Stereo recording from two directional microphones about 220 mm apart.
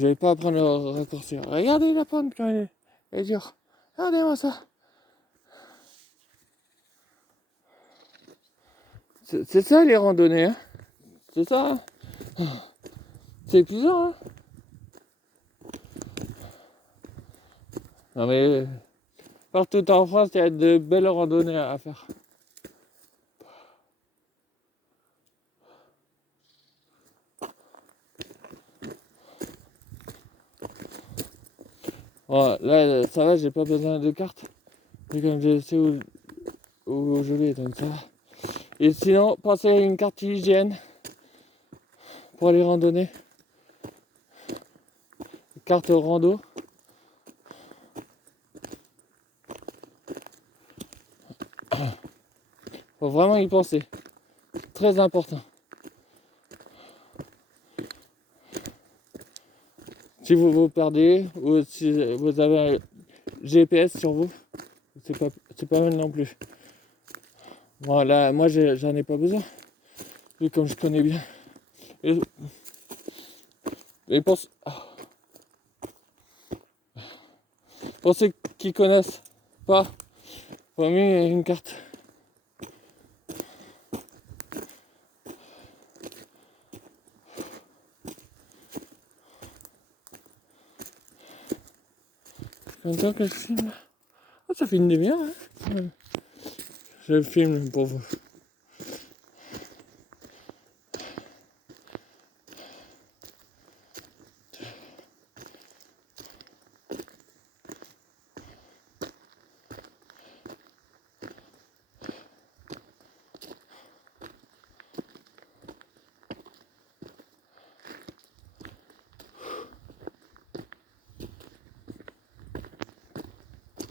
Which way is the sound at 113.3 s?
40° right (ahead or behind).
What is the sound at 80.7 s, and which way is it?
Speech, 30° left (ahead or behind).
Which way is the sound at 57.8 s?
45° right (ahead or behind).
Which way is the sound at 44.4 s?
30° left (ahead or behind).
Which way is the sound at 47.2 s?
40° right (ahead or behind).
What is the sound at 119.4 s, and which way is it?
Sniff, 35° left (ahead or behind).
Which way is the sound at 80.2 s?
30° left (ahead or behind).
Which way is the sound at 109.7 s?
40° right (ahead or behind).